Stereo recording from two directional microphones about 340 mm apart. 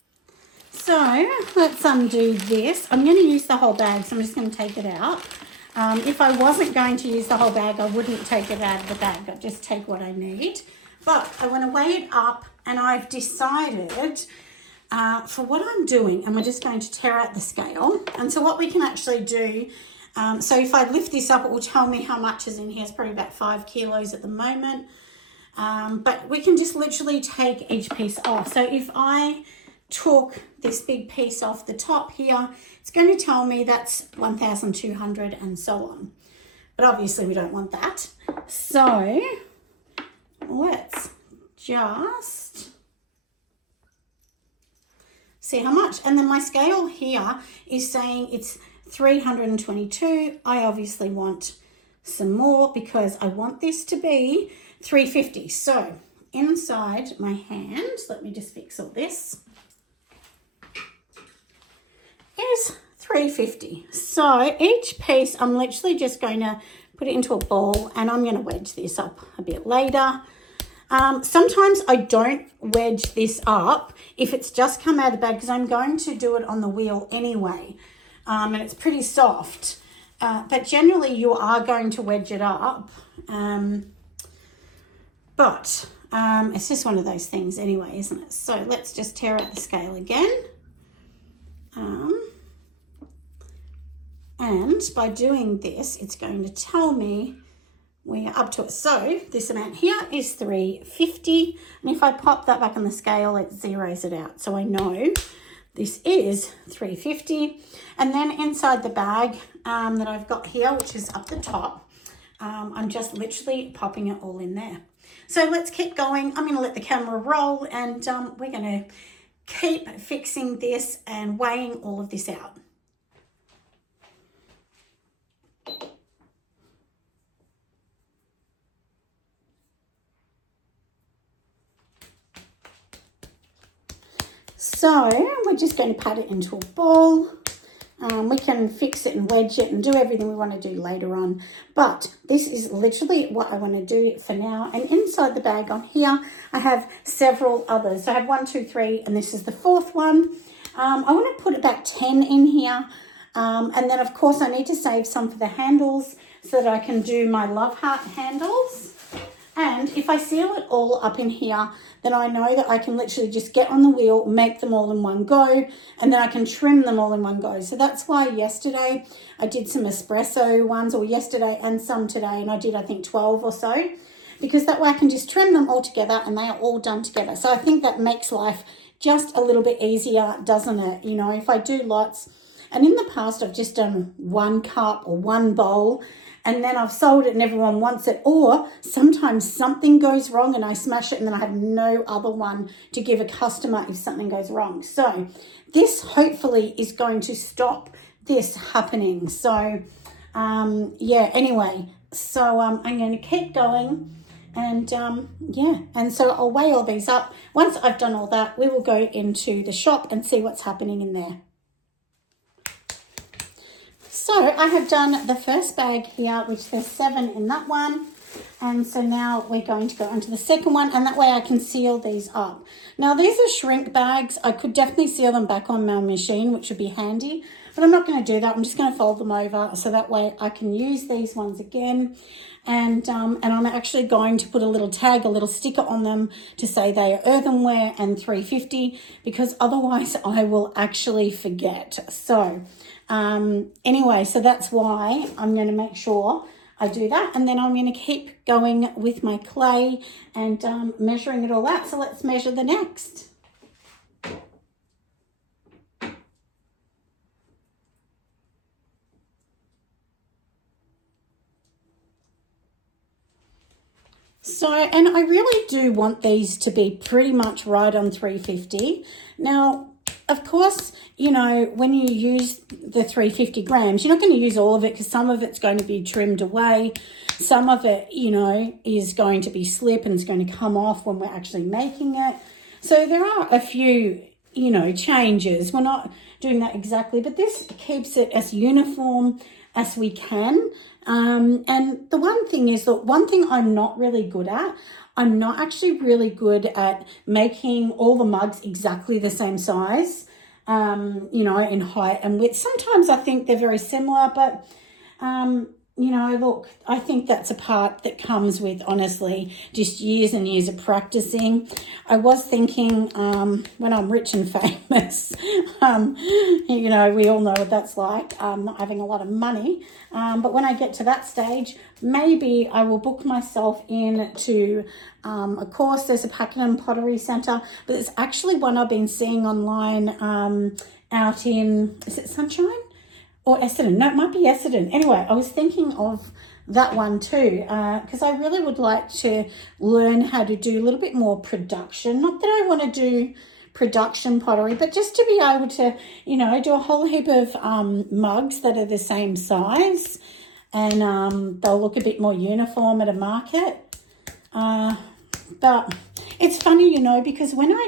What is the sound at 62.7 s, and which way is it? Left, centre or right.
A woman's voice, centre.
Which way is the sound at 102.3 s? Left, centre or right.
Right.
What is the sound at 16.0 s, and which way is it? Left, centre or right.
A woman's voice, right.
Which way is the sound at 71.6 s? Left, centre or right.
Centre.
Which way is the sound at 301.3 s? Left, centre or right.
Centre.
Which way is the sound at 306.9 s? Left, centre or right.
Centre.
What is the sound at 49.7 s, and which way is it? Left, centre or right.
Speech, right.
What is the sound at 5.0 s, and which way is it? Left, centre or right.
Speech, centre.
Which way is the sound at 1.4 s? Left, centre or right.
Centre.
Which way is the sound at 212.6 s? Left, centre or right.
Centre.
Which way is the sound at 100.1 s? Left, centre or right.
Centre.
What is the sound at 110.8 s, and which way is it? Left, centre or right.
A woman's voice, centre.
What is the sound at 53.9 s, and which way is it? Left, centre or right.
Speech, right.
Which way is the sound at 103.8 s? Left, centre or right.
Centre.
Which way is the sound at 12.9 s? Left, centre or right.
Centre.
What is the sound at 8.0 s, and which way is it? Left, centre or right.
Speech, centre.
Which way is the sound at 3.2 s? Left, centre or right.
Centre.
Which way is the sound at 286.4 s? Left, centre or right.
Centre.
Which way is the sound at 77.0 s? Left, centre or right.
Centre.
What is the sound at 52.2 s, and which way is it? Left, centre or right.
Speech, right.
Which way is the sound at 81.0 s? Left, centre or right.
Centre.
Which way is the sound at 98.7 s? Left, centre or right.
Centre.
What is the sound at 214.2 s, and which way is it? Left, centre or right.
A woman's voice, centre.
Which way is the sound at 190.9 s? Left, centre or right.
Centre.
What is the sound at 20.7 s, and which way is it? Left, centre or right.
A woman's voice, right.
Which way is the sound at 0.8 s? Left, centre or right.
Centre.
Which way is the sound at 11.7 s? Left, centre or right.
Right.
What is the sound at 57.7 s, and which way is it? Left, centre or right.
A woman's voice, centre.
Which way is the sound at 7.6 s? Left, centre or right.
Right.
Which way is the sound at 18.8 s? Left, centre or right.
Centre.